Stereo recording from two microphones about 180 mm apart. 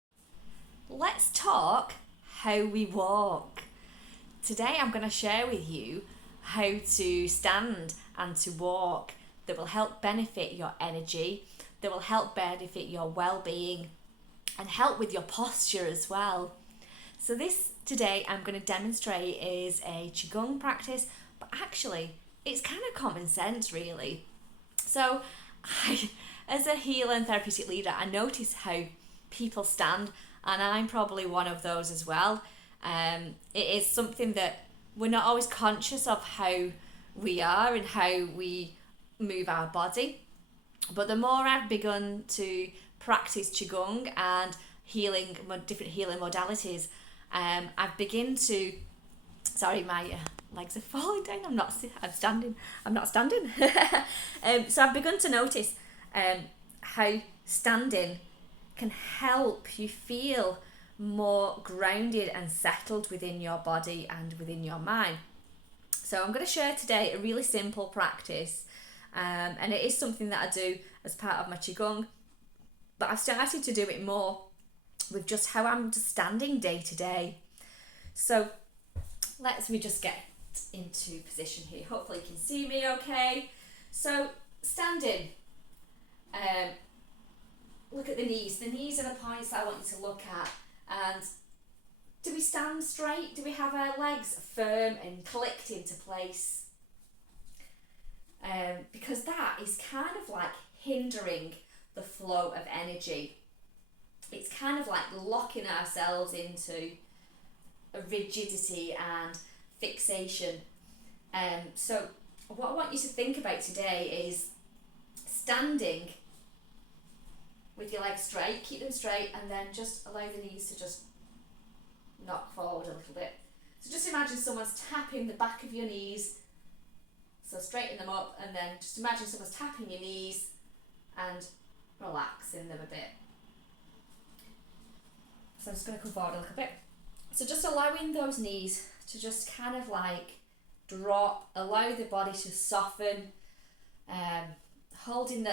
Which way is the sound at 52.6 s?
20° left (ahead or behind).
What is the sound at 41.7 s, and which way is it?
A woman's voice, 5° right (ahead or behind).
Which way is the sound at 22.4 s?
5° right (ahead or behind).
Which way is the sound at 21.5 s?
5° right (ahead or behind).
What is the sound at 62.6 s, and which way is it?
Speech, 15° left (ahead or behind).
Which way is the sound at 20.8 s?
5° right (ahead or behind).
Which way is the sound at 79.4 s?
35° left (ahead or behind).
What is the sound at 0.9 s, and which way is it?
A woman's voice, 5° right (ahead or behind).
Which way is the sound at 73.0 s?
15° left (ahead or behind).